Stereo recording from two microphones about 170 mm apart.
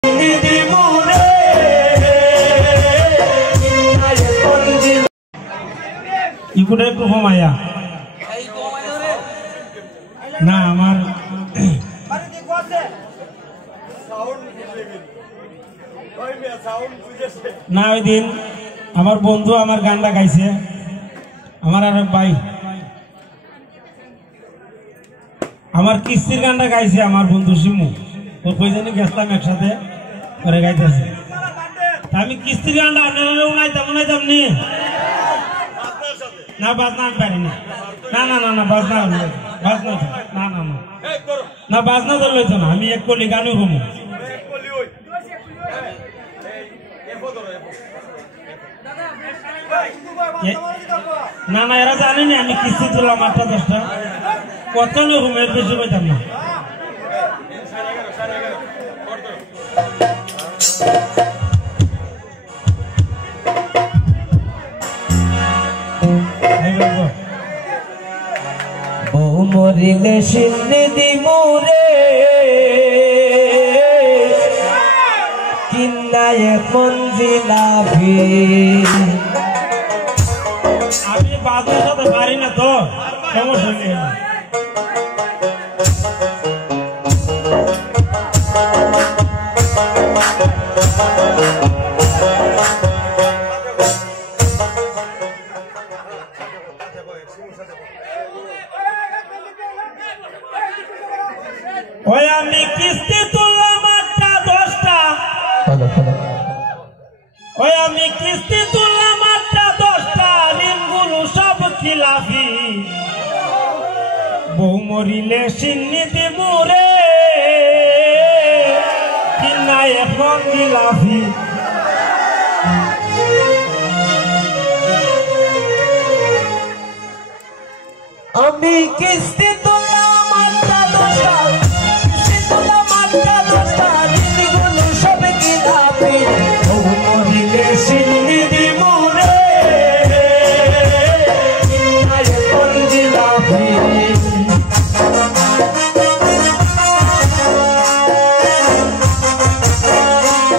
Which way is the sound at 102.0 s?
35° right (ahead or behind).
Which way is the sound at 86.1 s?
35° right (ahead or behind).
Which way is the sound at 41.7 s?
35° right (ahead or behind).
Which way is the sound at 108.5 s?
35° right (ahead or behind).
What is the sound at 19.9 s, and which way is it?
A man's voice, 55° right (ahead or behind).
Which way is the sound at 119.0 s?
55° right (ahead or behind).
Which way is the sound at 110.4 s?
35° right (ahead or behind).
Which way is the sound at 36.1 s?
35° right (ahead or behind).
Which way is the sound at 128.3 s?
35° right (ahead or behind).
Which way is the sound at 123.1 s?
35° right (ahead or behind).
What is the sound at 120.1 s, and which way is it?
Music, 35° right (ahead or behind).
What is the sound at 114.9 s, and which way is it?
Music, 35° right (ahead or behind).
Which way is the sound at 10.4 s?
40° right (ahead or behind).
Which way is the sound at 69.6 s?
30° right (ahead or behind).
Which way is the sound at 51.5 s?
35° right (ahead or behind).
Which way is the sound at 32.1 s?
35° right (ahead or behind).